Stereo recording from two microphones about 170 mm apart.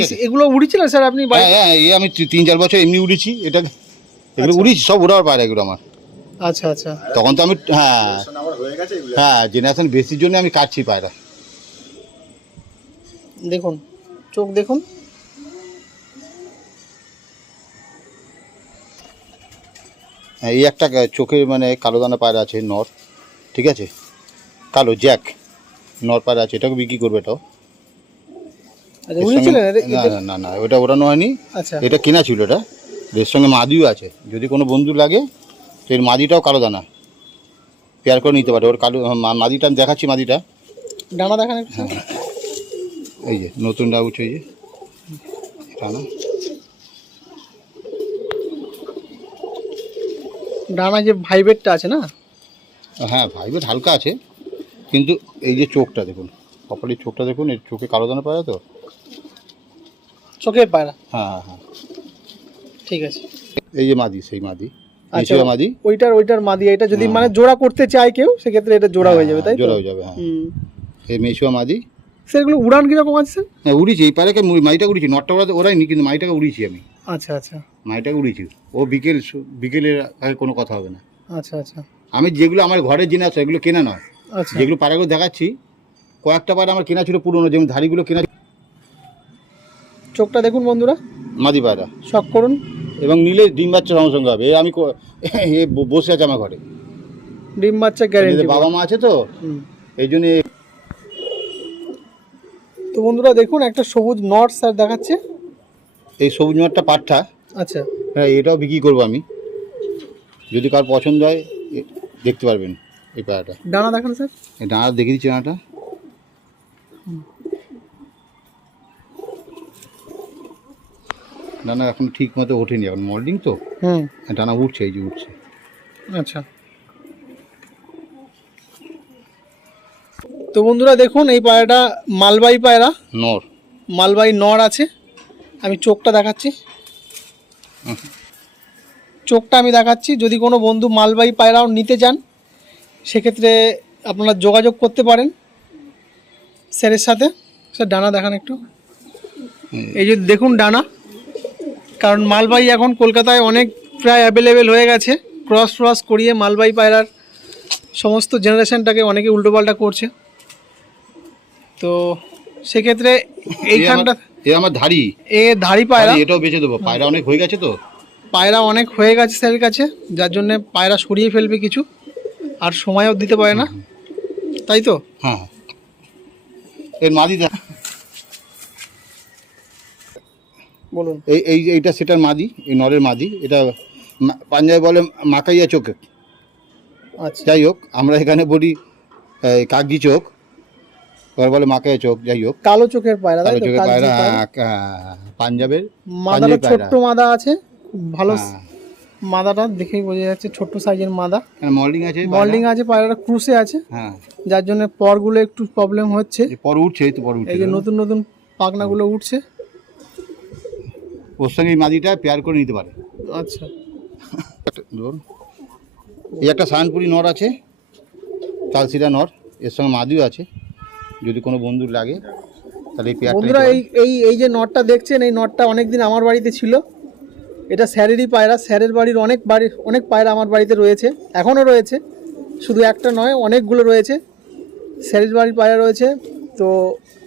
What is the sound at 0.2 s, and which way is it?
Speech, centre (ahead or behind).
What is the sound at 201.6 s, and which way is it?
A man's voice, 65° right (ahead or behind).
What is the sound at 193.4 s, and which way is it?
A man's voice, 60° right (ahead or behind).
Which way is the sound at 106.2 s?
45° right (ahead or behind).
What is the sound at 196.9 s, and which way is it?
Speech, 10° right (ahead or behind).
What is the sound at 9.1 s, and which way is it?
Speech, 60° right (ahead or behind).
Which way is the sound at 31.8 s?
40° right (ahead or behind).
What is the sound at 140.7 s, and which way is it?
Speech, 20° left (ahead or behind).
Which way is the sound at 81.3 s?
20° right (ahead or behind).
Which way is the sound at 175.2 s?
55° right (ahead or behind).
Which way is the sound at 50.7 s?
5° right (ahead or behind).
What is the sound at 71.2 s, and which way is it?
Speech, 45° right (ahead or behind).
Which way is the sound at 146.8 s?
Centre (ahead or behind).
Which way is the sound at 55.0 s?
50° right (ahead or behind).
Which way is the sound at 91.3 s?
40° right (ahead or behind).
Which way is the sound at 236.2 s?
30° right (ahead or behind).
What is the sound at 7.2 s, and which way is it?
Speech, 60° right (ahead or behind).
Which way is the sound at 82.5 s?
65° right (ahead or behind).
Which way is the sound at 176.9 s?
55° right (ahead or behind).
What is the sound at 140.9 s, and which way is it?
Speech, 10° left (ahead or behind).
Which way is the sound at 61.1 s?
25° right (ahead or behind).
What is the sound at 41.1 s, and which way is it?
Speech, centre (ahead or behind).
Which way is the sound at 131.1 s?
20° left (ahead or behind).